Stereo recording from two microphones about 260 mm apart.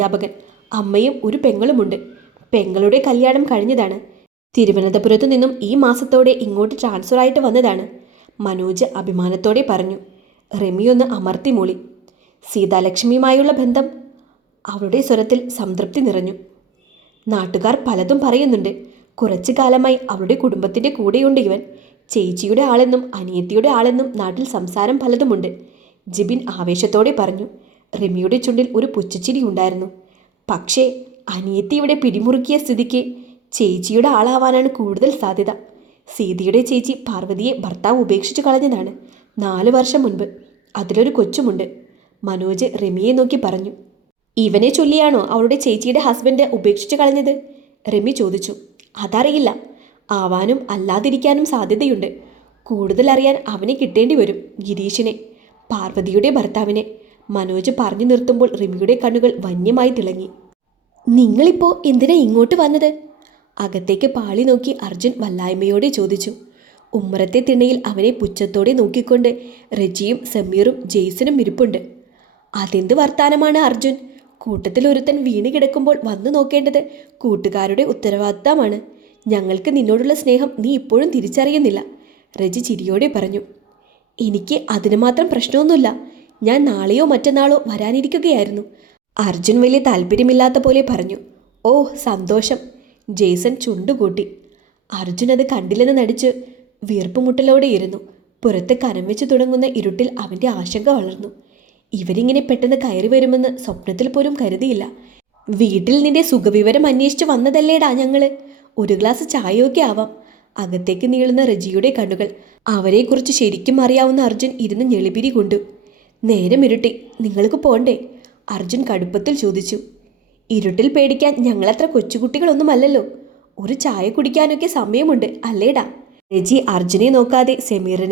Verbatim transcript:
അധ്യാപകൻ. അമ്മയും ഒരു പെങ്ങളുമുണ്ട്. പെങ്ങളുടെ കല്യാണം കഴിഞ്ഞതാണ്. തിരുവനന്തപുരത്തു നിന്നും ഈ മാസത്തോടെ ഇങ്ങോട്ട് ട്രാൻസ്ഫർ ആയിട്ട് വന്നതാണ്. മനോജ് അഭിമാനത്തോടെ പറഞ്ഞു. റെമിയൊന്ന് അമർത്തി മൂളി. സീതാലക്ഷ്മിയുമായുള്ള ബന്ധം? അവളുടെ സ്വരത്തിൽ സംതൃപ്തി നിറഞ്ഞു. നാട്ടുകാർ പലതും പറയുന്നുണ്ട്. കുറച്ചു കാലമായി അവളുടെ കുടുംബത്തിൻ്റെ കൂടെയുണ്ട് ഇവൻ. ചേച്ചിയുടെ ആളെന്നും അനിയത്തിയുടെ ആളെന്നും നാട്ടിൽ സംസാരം പലതുമുണ്ട്. ജിബിൻ ആവേശത്തോടെ പറഞ്ഞു. റെമിയുടെ ചുണ്ടിൽ ഒരു പുച്ഛച്ചിരി ഉണ്ടായിരുന്നു. പക്ഷേ അനിയത്തി ഇവിടെ പിടിമുറുക്കിയ സ്ഥിതിക്ക് ചേച്ചിയുടെ ആളാവാനാണ് കൂടുതൽ സാധ്യത. സീതയുടെ ചേച്ചി പാർവതിയെ ഭർത്താവ് ഉപേക്ഷിച്ചു കളഞ്ഞതാണ് നാല് വർഷം മുൻപ്. അതിലൊരു കൊച്ചുമുണ്ട്. മനോജ് റെമിയെ നോക്കി പറഞ്ഞു. ഇവനെ ചൊല്ലിയാണോ അവളുടെ ചേച്ചിയുടെ ഹസ്ബൻഡ് ഉപേക്ഷിച്ചു കളഞ്ഞത്? റെമി ചോദിച്ചു. അതറിയില്ല. ആവാനും അല്ലാതിരിക്കാനും സാധ്യതയുണ്ട്. കൂടുതൽ അറിയാൻ അവനെ കിട്ടേണ്ടി വരും. ഗിരീഷിനെ, പാർവതിയുടെ ഭർത്താവിനെ. മനോജ് പറഞ്ഞു നിർത്തുമ്പോൾ റെമിയുടെ കണ്ണുകൾ വന്യമായി തിളങ്ങി. നിങ്ങളിപ്പോൾ എന്തിനാ ഇങ്ങോട്ട് വന്നത്? അകത്തേക്ക് പാളി നോക്കി അർജുൻ വല്ലായ്മയോടെ ചോദിച്ചു. ഉമ്മറത്തെ തിണ്ണയിൽ അവനെ പുച്ഛത്തോടെ നോക്കിക്കൊണ്ട് റജിയും സമീറും ജെയ്സനും ഇരിപ്പുണ്ട്. അതെന്ത് വർത്താനമാണ് അർജുൻ? കൂട്ടത്തിൽ ഒരുത്തൻ വീണ് കിടക്കുമ്പോൾ വന്നു നോക്കേണ്ടത് കൂട്ടുകാരുടെ ഉത്തരവാദിത്തമാണ്. ഞങ്ങൾക്ക് നിന്നോടുള്ള സ്നേഹം നീ ഇപ്പോഴും തിരിച്ചറിയുന്നില്ല, റജി ചിരിയോടെ പറഞ്ഞു. എനിക്ക് അതിന് മാത്രം പ്രശ്നമൊന്നുമില്ല. ഞാൻ നാളെയോ മറ്റന്നാളോ വരാനിരിക്കുകയായിരുന്നു. അർജുൻ വലിയ താല്പര്യമില്ലാത്ത പോലെ പറഞ്ഞു. ഓ സന്തോഷം. ജെയ്സൺ ചുണ്ടുകൂട്ടി. അർജുൻ അത് കണ്ടില്ലെന്ന് നടിച്ച് വീർപ്പുമുട്ടലോടെ ഇരുന്നു. പുറത്ത് കനം വെച്ച് തുടങ്ങുന്ന ഇരുട്ടിൽ അവൻ്റെ ആശങ്ക വളർന്നു. ഇവരിങ്ങനെ പെട്ടെന്ന് കയറി വരുമെന്ന് സ്വപ്നത്തിൽ പോലും കരുതിയില്ല. വീട്ടിൽ നിന്റെ സുഖവിവരം അന്വേഷിച്ച് വന്നതല്ലേടാ ഞങ്ങൾ. ഒരു ഗ്ലാസ് ചായയൊക്കെ ആവാം. അകത്തേക്ക് നീളുന്ന റജിയുടെ കണ്ണുകൾ. അവരെക്കുറിച്ച് ശരിക്കും അറിയാവുന്ന അർജുൻ ഇരുന്ന് ഞെളിപിരി കൊണ്ടു. നേരം ഇരുട്ടി. നിങ്ങൾക്ക് പോണ്ടേ? അർജുൻ കടുപ്പത്തിൽ ചോദിച്ചു. ഇരുട്ടിൽ പേടിക്കാൻ ഞങ്ങളത്ര കൊച്ചുകുട്ടികളൊന്നുമല്ലല്ലോ. ഒരു ചായ കുടിക്കാനൊക്കെ സമയമുണ്ട് അല്ലേടാ? റജി അർജുനെ നോക്കാതെ സമീറിനെ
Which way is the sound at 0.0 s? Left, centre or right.
Right.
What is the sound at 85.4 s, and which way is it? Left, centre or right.
A woman's voice, right.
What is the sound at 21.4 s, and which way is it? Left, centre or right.
A woman's voice, right.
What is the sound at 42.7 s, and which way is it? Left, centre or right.
Speech, right.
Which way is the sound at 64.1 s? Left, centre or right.
Right.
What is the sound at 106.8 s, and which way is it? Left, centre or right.
A woman's voice, right.